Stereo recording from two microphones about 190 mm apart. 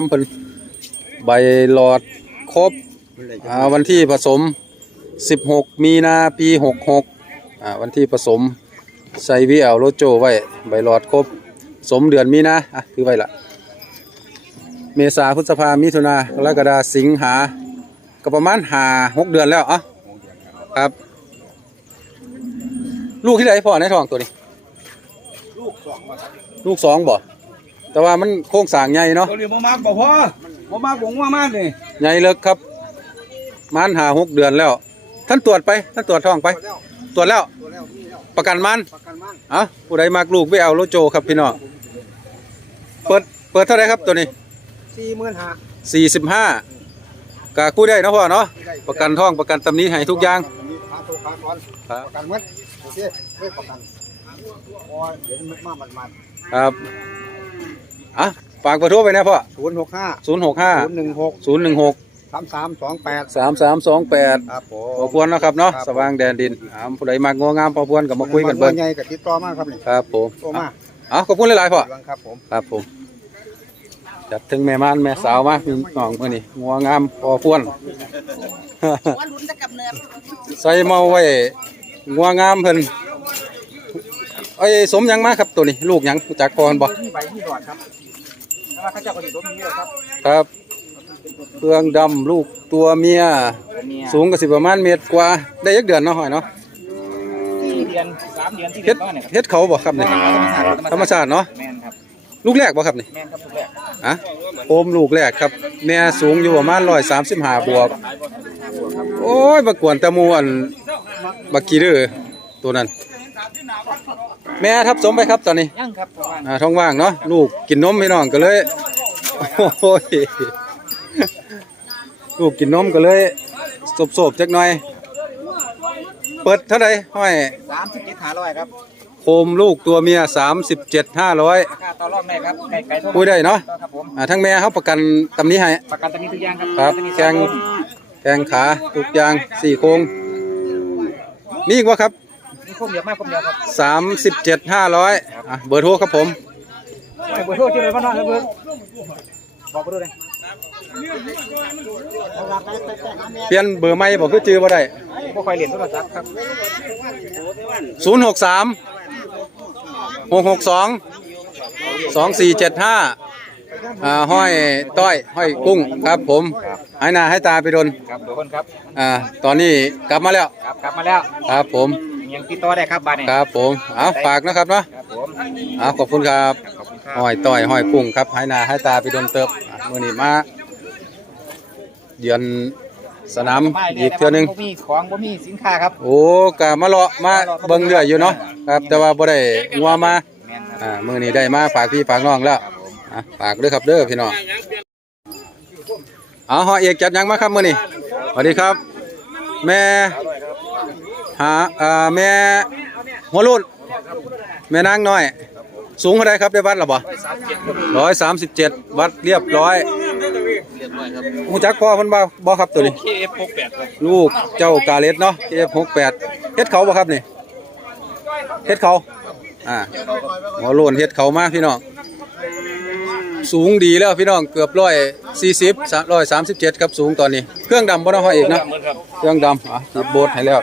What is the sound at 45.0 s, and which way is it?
Speech, 15° right (ahead or behind).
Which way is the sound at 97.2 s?
60° left (ahead or behind).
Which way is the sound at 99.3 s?
10° right (ahead or behind).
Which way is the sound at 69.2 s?
Centre (ahead or behind).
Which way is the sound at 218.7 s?
10° right (ahead or behind).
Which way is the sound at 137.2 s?
10° right (ahead or behind).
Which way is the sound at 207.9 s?
5° right (ahead or behind).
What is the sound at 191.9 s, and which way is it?
Speech, 5° left (ahead or behind).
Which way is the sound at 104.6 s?
10° left (ahead or behind).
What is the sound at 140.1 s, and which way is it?
Livestock, 60° left (ahead or behind).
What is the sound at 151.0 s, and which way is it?
Speech, 50° left (ahead or behind).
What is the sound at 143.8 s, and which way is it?
Speech, 5° left (ahead or behind).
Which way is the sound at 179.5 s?
60° left (ahead or behind).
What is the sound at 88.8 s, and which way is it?
Speech, 10° left (ahead or behind).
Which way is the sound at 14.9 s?
10° right (ahead or behind).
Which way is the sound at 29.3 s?
55° left (ahead or behind).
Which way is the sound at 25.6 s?
45° right (ahead or behind).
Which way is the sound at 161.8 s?
Centre (ahead or behind).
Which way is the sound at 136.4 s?
45° right (ahead or behind).